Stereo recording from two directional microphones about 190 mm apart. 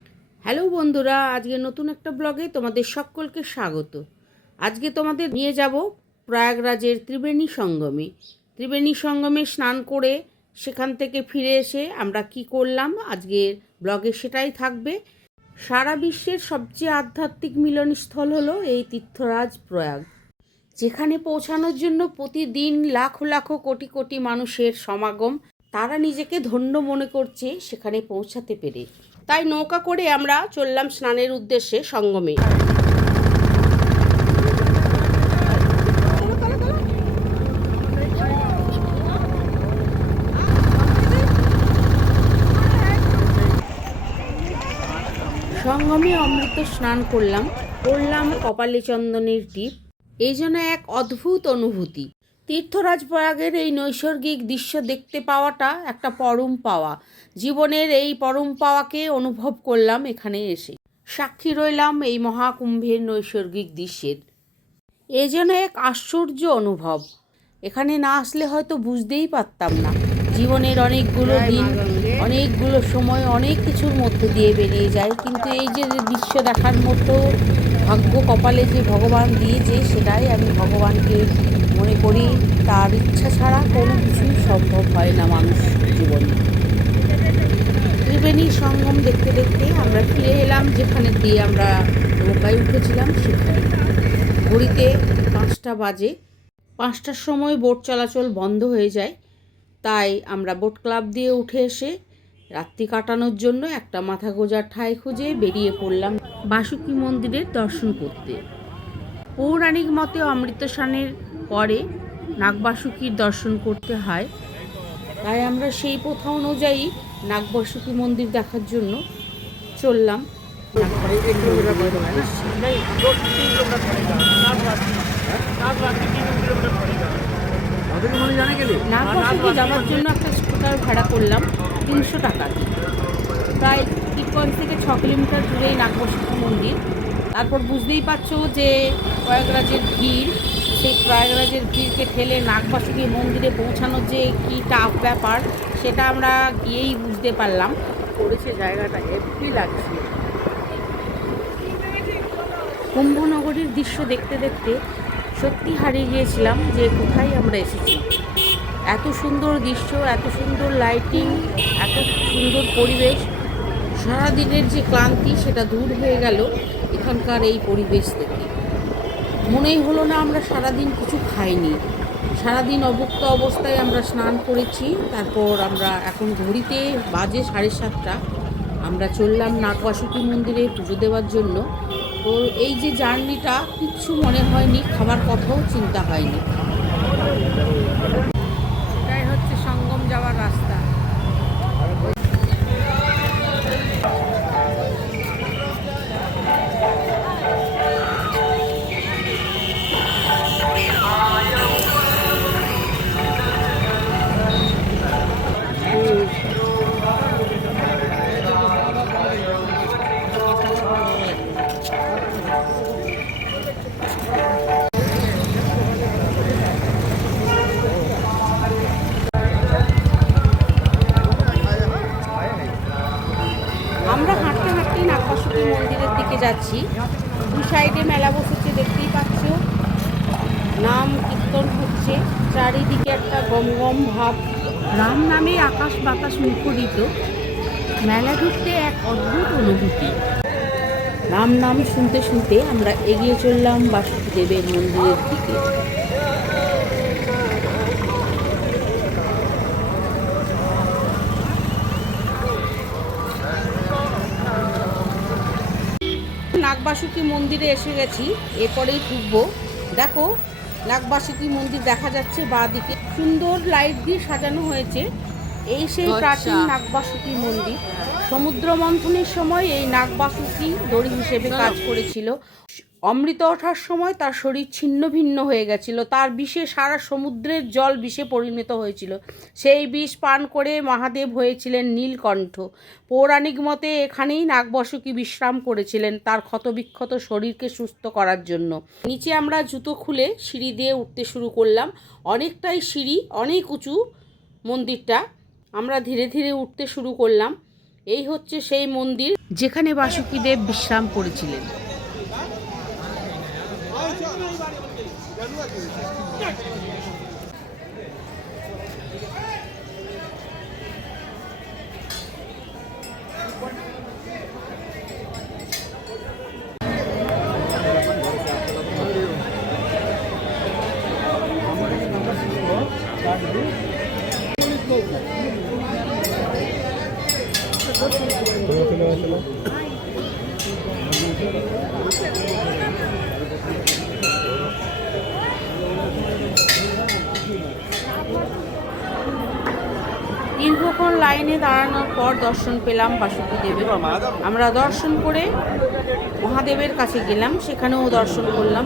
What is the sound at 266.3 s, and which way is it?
Speech, 25° right (ahead or behind).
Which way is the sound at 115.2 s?
10° right (ahead or behind).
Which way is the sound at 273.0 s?
10° right (ahead or behind).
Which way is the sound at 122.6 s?
Centre (ahead or behind).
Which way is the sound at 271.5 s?
20° right (ahead or behind).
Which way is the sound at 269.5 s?
5° right (ahead or behind).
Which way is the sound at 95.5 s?
Centre (ahead or behind).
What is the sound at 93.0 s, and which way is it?
Vehicle, 70° right (ahead or behind).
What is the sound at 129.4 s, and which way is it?
Speech, 10° left (ahead or behind).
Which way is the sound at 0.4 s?
5° left (ahead or behind).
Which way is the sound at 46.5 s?
Centre (ahead or behind).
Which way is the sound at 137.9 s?
10° left (ahead or behind).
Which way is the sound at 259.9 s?
15° right (ahead or behind).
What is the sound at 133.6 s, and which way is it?
Speech, 10° left (ahead or behind).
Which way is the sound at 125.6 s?
Centre (ahead or behind).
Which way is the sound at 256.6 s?
5° right (ahead or behind).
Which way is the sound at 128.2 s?
10° right (ahead or behind).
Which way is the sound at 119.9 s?
5° left (ahead or behind).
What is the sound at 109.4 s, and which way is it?
A woman's voice, 5° left (ahead or behind).